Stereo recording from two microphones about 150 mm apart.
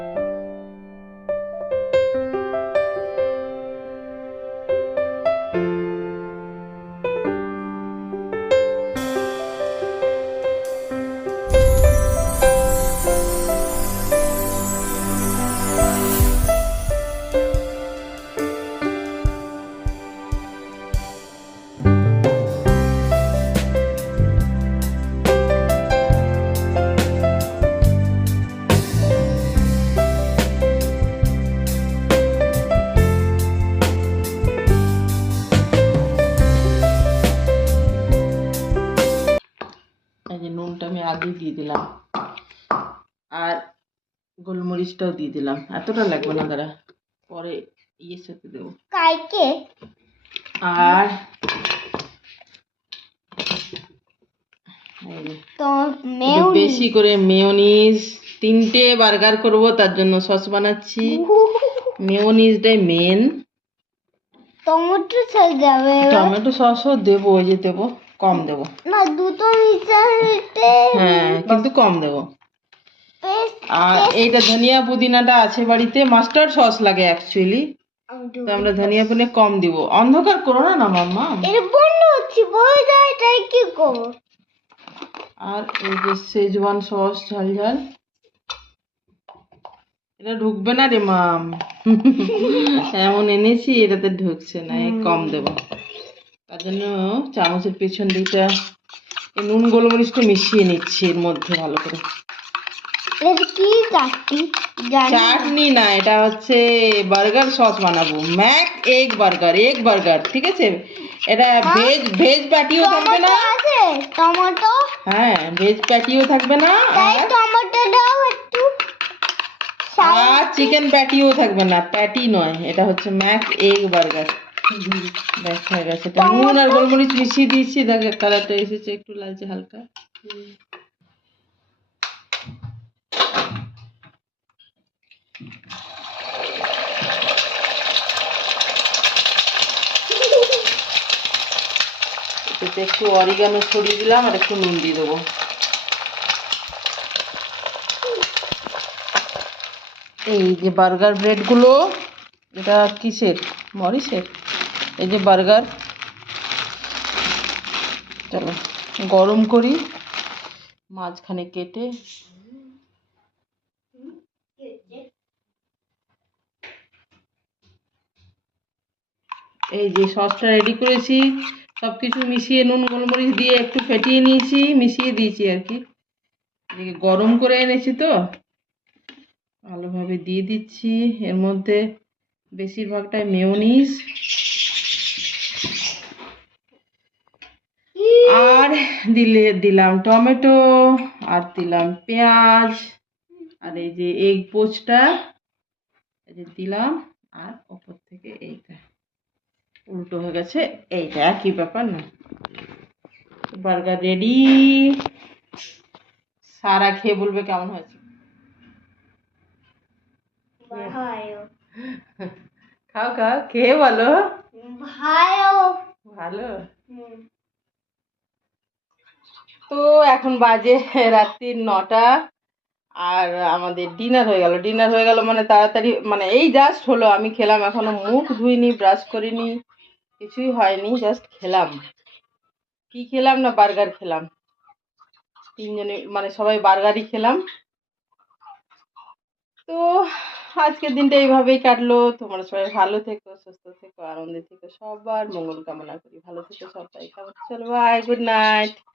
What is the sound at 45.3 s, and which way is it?
Speech, 25° right (ahead or behind).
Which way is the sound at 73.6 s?
35° right (ahead or behind).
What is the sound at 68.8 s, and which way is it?
A child's voice, 30° left (ahead or behind).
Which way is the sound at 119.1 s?
25° right (ahead or behind).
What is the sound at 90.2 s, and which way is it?
Speech, 30° right (ahead or behind).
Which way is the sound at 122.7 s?
40° right (ahead or behind).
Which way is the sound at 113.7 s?
5° left (ahead or behind).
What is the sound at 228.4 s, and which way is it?
Speech, centre (ahead or behind).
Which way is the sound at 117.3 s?
5° left (ahead or behind).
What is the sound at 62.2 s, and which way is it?
Speech, 60° right (ahead or behind).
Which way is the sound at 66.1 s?
40° right (ahead or behind).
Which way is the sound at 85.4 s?
30° right (ahead or behind).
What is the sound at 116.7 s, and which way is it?
A woman's voice, 50° right (ahead or behind).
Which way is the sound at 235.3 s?
15° right (ahead or behind).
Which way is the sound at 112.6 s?
35° right (ahead or behind).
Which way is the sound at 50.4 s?
35° right (ahead or behind).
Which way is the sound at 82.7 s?
75° right (ahead or behind).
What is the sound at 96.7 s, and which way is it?
A woman's voice, 35° right (ahead or behind).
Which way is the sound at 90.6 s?
35° right (ahead or behind).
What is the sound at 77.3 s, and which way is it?
A child's voice, 65° right (ahead or behind).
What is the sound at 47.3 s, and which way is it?
Speech, 55° right (ahead or behind).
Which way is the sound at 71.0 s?
90° right.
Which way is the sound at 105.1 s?
50° right (ahead or behind).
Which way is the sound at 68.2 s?
55° right (ahead or behind).